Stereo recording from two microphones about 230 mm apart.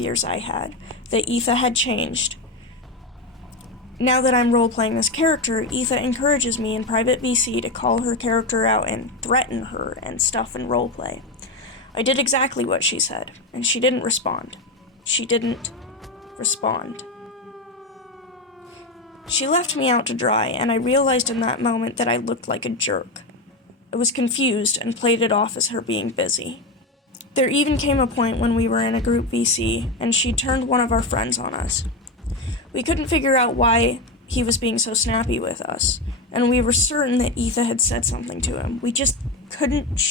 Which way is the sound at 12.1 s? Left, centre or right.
Left.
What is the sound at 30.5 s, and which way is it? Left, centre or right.
Speech, centre.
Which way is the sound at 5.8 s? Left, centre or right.
Left.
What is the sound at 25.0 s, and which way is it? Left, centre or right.
Speech, left.